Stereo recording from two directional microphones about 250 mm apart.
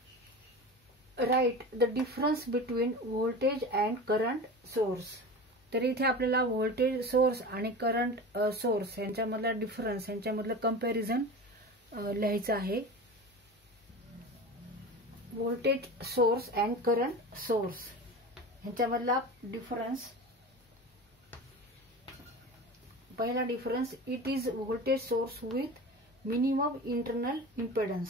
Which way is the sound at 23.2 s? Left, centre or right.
Right.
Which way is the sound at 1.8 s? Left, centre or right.
Right.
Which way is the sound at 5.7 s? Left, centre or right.
Right.